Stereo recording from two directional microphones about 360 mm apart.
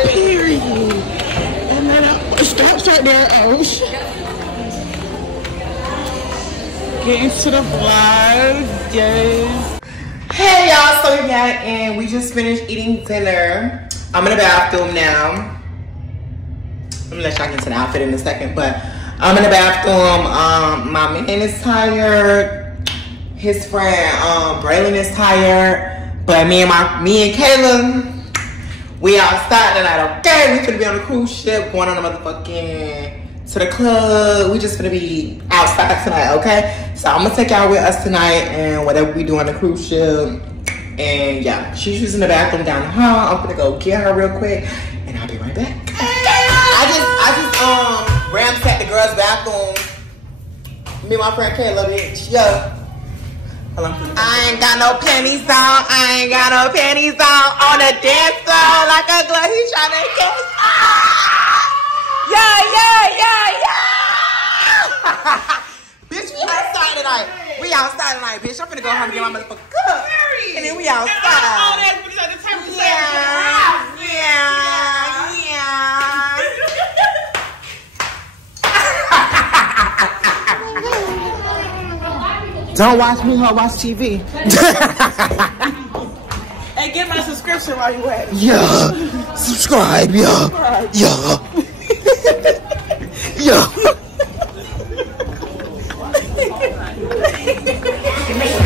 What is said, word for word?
Period. And then it stops right there. Oh shit. Get into the vlog. Yes. Hey y'all, so we got in. We just finished eating dinner. I'm in the bathroom now. I'm gonna let y'all get into the outfit in a second, but I'm in the bathroom. Um, my man is tired. His friend um, Braylon is tired. But me and my me and Kayla, we outside tonight. Okay, we finna be on a cruise ship, going on a motherfucking to the club. We just finna be outside tonight. Okay, so I'm gonna take y'all with us tonight and whatever we do on the cruise ship. And yeah, she's using the bathroom down the hall. I'm gonna go get her real quick, and I'll be right back. I just, I just um ransacked the girls' bathroom. Me and my friend Kayla, bitch. Yeah. I ain't got no panties on. I ain't got no panties on on the dance floor like a glove. He tryna get. Ah! Yeah, yeah, yeah, yeah. Bitch, we outside tonight. We outside tonight, bitch. I'm finna go home and get my motherfucking cup. And then we outside. Yeah, yeah, yeah. Don't watch me, huh? Watch T V. Hey, get my subscription while you at it. Yeah. Subscribe, yeah. Yeah. Yeah.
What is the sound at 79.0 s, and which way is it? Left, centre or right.
Music, centre.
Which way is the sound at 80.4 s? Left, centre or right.
Centre.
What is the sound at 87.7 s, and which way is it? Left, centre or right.
Speech, centre.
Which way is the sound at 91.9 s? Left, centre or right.
Centre.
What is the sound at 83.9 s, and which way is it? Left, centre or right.
Speech, centre.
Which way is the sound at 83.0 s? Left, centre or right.
Centre.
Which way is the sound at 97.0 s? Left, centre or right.
Centre.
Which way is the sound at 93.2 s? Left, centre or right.
Centre.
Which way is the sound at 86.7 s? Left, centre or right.
Centre.